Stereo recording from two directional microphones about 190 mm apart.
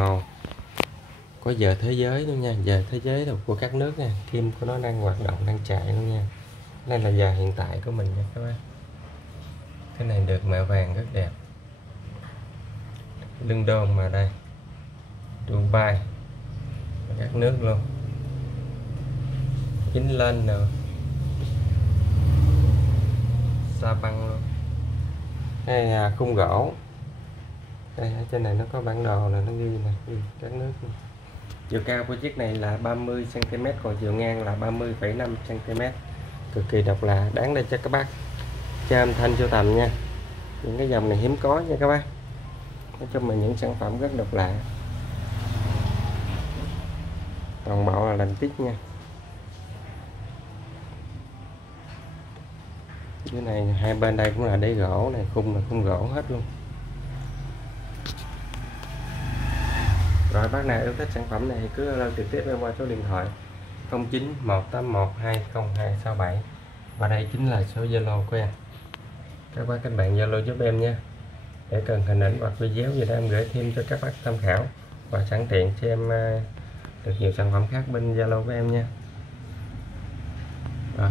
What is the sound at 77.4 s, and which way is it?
Speech, 10° left (ahead or behind).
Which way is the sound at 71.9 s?
10° left (ahead or behind).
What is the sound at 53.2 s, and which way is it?
Speech, 10° left (ahead or behind).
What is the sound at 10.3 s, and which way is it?
Speech, 15° left (ahead or behind).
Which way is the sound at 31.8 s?
15° left (ahead or behind).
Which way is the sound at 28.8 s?
20° left (ahead or behind).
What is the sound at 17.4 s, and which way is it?
Speech, 15° left (ahead or behind).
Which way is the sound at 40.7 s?
15° left (ahead or behind).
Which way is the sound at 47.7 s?
10° left (ahead or behind).